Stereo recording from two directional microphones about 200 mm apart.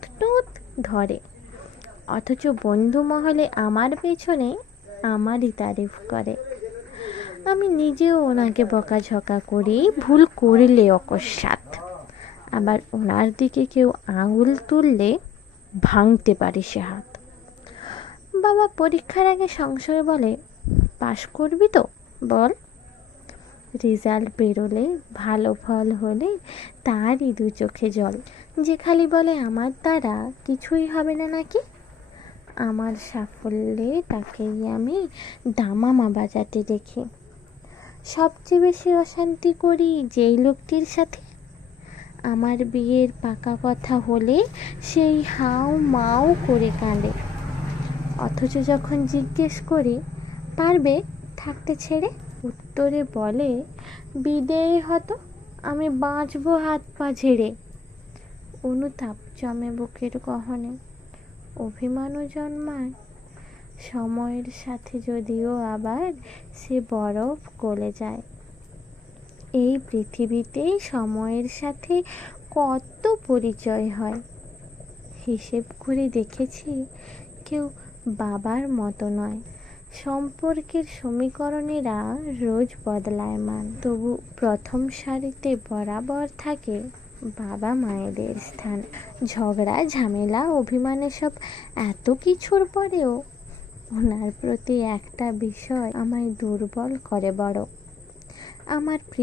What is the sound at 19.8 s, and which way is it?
A woman's voice, 30° left (ahead or behind).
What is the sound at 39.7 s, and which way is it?
Speech, 30° left (ahead or behind).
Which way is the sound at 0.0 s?
40° left (ahead or behind).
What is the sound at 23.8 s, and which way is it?
A woman's voice, 30° left (ahead or behind).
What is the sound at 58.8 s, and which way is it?
A woman's voice, centre (ahead or behind).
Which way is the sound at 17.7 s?
25° left (ahead or behind).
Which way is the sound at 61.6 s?
5° right (ahead or behind).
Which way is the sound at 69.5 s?
10° left (ahead or behind).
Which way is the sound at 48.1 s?
20° left (ahead or behind).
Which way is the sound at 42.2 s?
35° left (ahead or behind).